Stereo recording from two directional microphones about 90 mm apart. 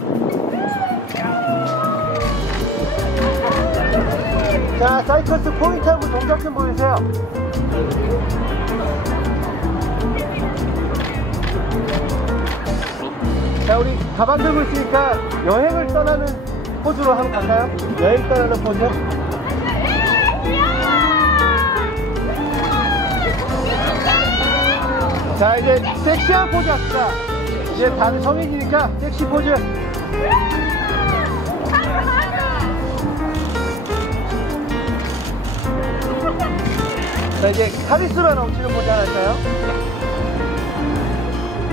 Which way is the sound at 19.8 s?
40° left (ahead or behind).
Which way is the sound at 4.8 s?
40° right (ahead or behind).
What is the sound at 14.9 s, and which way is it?
Speech, 40° right (ahead or behind).